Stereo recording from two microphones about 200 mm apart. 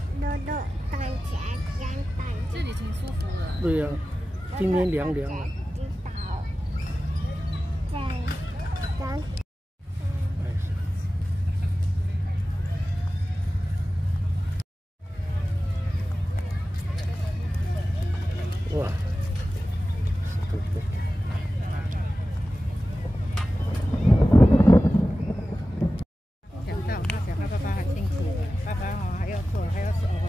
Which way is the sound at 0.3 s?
45° right (ahead or behind).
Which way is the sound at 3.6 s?
5° right (ahead or behind).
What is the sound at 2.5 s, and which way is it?
Speech, 60° right (ahead or behind).